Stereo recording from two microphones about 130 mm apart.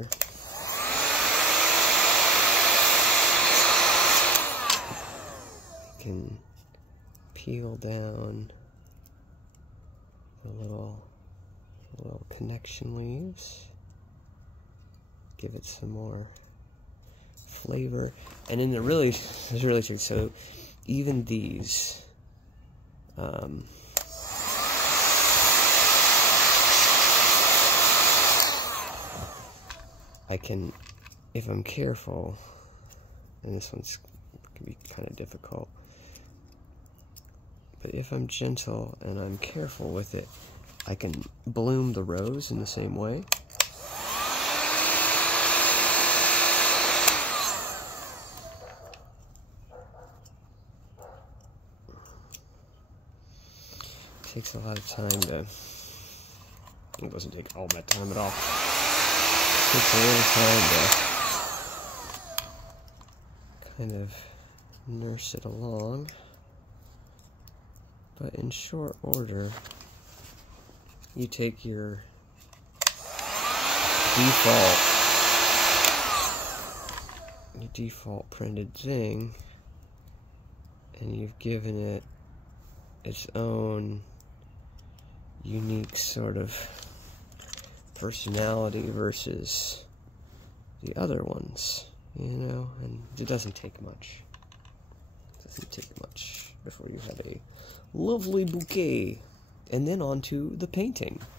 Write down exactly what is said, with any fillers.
You can peel down the little, little connection leaves. Give it some more flavor. And in the really, it's really true. So even these, um, I can, if I'm careful, and this one's can be kind of difficult, but if I'm gentle and I'm careful with it, I can bloom the rose in the same way. It takes a lot of time to, it doesn't take all that time at all. It takes a little time to kind of nurse it along, but in short order, you take your default, your default printed thing, and you've given it its own unique sort of personality versus the other ones, you know, and it doesn't take much. It doesn't take much before you have a lovely bouquet. And then on to the painting.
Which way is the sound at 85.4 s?
55° left (ahead or behind).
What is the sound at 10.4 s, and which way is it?
Speech, 55° left (ahead or behind).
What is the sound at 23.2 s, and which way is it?
Speech, 50° left (ahead or behind).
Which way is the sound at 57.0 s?
45° left (ahead or behind).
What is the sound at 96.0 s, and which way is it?
Speech, 45° left (ahead or behind).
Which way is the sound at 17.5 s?
55° left (ahead or behind).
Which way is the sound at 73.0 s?
Centre (ahead or behind).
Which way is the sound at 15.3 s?
55° left (ahead or behind).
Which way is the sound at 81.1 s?
50° left (ahead or behind).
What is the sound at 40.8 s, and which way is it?
Speech, 45° left (ahead or behind).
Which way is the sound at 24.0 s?
25° left (ahead or behind).